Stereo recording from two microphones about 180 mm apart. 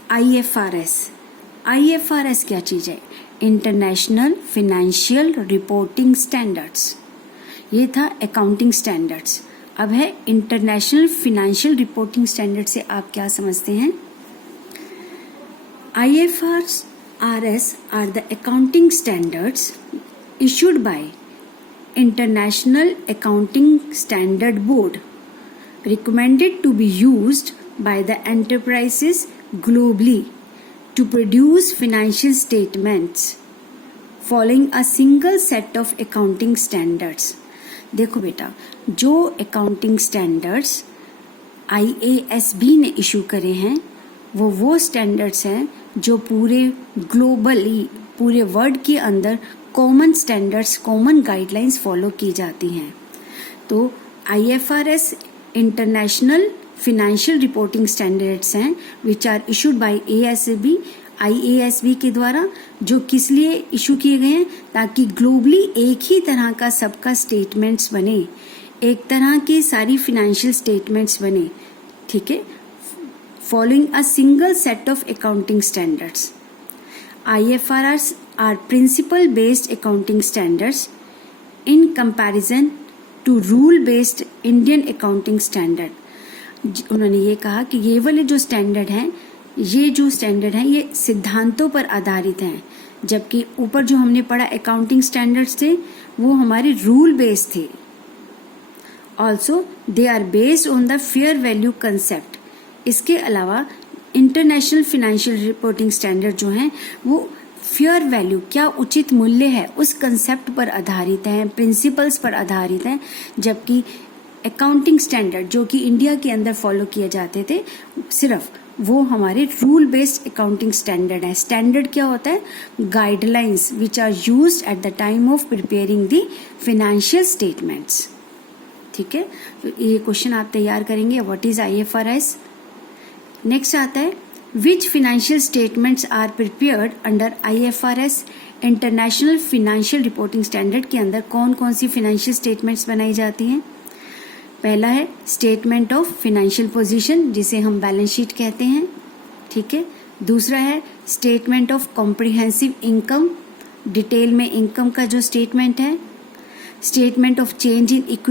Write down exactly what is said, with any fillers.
I F R S. I F R S क्या चीज़ है? International financial reporting standards. ये था अकाउंटिंग स्टैंडर्ड्स, अब है इंटरनेशनल फिनेंशियल रिपोर्टिंग स्टैंडर्ड से आप क्या समझते हैं? I F R S R the accounting standards issued by International Accounting Standard Board, recommended to be used by the enterprises globally to produce financial statements following a single set of accounting standards. देखो बेटा, जो accounting standards I A S B ने issue करे हैं वो वो standards हैं जो पूरे ग्लोबली पूरे वर्ल्ड के अंदर common standards common guidelines follow की जाती हैं। तो I F R S international financial reporting standards हैं which are issued by A S B I A S B के द्वारा, जो किस लिए इशू किए गए हैं? ताकि ग्लोबली एक ही तरह का सबका स्टेटमेंट्स बने, एक तरह की सारी फिनेंशियल स्टेटमेंट्स बने, ठीक है, following a single set of accounting standards. I F R S are principle based accounting standards in comparison to rule based Indian accounting standard। उन्होंने ये कहा कि ये वाले जो स्टैंडर्ड हैं ये जो स्टैंडर्ड हैं ये सिद्धांतों पर आधारित हैं, जबकि ऊपर जो हमने पढ़ा अकाउंटिंग स्टैंडर्ड्स थे वो हमारे रूल बेस्ड थे। Also they are based on the fair value concept. इसके अलावा इंटरनेशनल फिनेंशियल रिपोर्टिंग स्टैंडर्ड जो हैं वो फेयर वैल्यू, क्या उचित मूल्य है, उस कंसेप्ट पर आधारित हैं, प्रिंसिपल्स पर आधारित हैं, जबकि अकाउंटिंग स्टैंडर्ड जो कि इंडिया के अंदर फॉलो किए जाते थे सिर्फ वो हमारे रूल बेस्ड अकाउंटिंग स्टैंडर्ड है। स्टैंडर्ड क्या होता है? Guidelines which are used at the time of preparing the financial statements. ठीक है, तो ये क्वेश्चन आप तैयार करेंगे, what is I F R S. Next आता है Which financial statements are prepared under I F R S international financial reporting standard के अंदर कौन कौन सी फिनेंशियल स्टेटमेंट्स बनाई जाती हैं? पहला है स्टेटमेंट ऑफ फिनेंशियल पोजीशन जिसे हम बैलेंस शीट कहते हैं, ठीक है। दूसरा है statement of comprehensive income, detail में इनकम का जो स्टेटमेंट है। Statement of change in equity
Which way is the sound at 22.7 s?
60° left (ahead or behind).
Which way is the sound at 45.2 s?
65° left (ahead or behind).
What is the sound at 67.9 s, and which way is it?
A woman's voice, 65° left (ahead or behind).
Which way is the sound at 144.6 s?
65° left (ahead or behind).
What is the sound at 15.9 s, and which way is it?
A woman's voice, 60° left (ahead or behind).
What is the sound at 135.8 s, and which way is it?
Speech, 65° left (ahead or behind).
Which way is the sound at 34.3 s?
60° left (ahead or behind).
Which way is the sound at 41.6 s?
65° left (ahead or behind).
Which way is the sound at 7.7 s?
65° left (ahead or behind).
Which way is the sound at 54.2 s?
60° left (ahead or behind).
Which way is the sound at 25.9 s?
60° left (ahead or behind).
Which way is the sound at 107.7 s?
65° left (ahead or behind).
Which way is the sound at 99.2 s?
65° left (ahead or behind).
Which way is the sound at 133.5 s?
65° left (ahead or behind).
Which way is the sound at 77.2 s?
65° left (ahead or behind).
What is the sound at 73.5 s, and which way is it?
A woman's voice, 65° left (ahead or behind).